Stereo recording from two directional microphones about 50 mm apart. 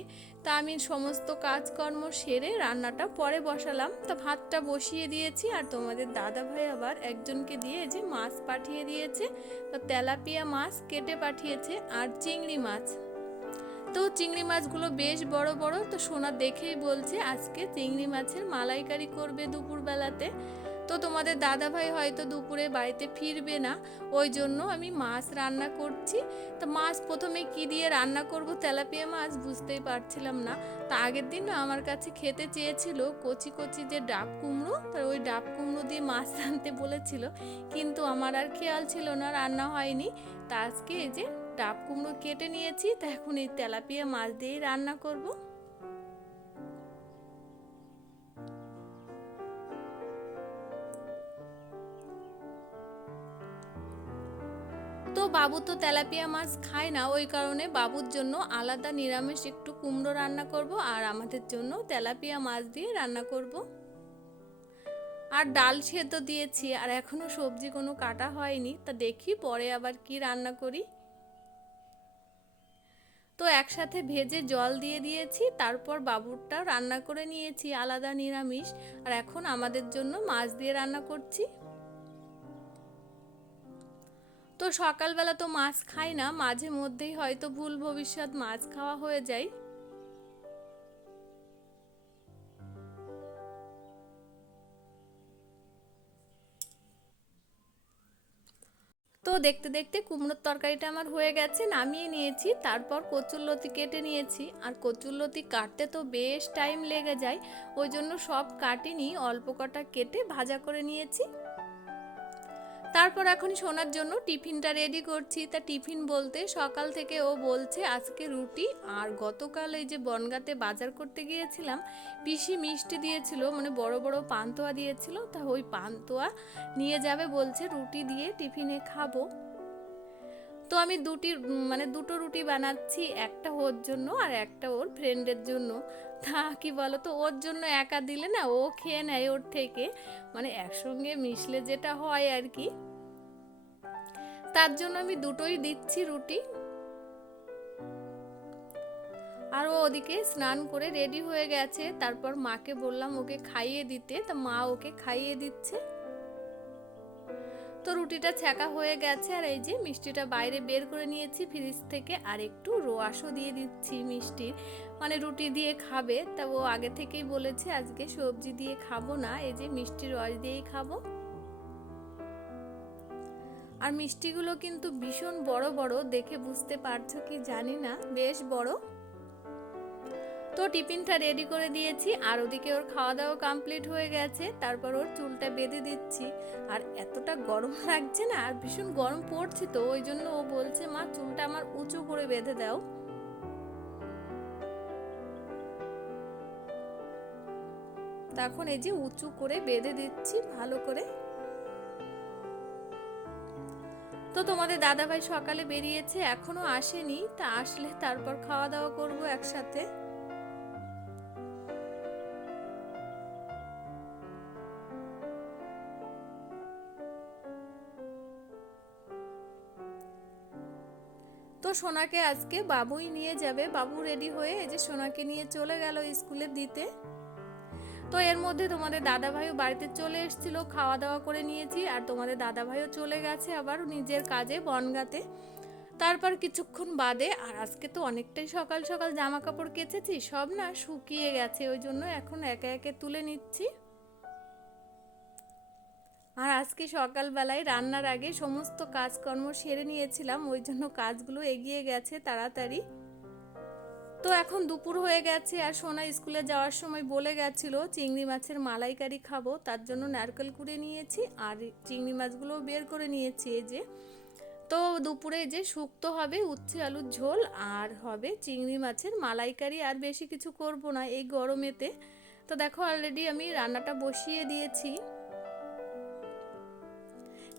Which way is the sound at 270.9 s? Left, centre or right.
Right.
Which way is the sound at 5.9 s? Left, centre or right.
Right.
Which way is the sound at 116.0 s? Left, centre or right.
Centre.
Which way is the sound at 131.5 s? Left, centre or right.
Centre.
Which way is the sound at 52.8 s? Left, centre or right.
Centre.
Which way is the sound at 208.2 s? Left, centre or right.
Right.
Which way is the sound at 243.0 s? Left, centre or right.
Right.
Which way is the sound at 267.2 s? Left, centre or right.
Right.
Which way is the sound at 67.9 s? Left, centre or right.
Right.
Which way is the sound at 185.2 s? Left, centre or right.
Right.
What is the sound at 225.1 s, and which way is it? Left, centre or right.
A woman's voice, right.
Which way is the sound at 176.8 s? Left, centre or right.
Right.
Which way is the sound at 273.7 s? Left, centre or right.
Right.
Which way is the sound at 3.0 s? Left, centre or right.
Right.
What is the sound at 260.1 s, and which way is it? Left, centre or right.
A woman's voice, right.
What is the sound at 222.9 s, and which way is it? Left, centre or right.
A woman's voice, right.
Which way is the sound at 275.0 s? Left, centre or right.
Centre.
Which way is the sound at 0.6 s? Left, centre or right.
Centre.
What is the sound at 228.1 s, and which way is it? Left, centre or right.
Speech, right.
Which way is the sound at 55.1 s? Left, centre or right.
Right.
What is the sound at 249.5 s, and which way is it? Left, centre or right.
A woman's voice, right.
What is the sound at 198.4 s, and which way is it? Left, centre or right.
Speech, right.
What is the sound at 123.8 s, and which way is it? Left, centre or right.
A woman's voice, right.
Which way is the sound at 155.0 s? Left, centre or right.
Right.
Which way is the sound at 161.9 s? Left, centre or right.
Right.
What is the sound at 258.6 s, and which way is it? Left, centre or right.
A woman's voice, right.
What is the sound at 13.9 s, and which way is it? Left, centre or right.
Speech, centre.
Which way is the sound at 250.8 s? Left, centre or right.
Right.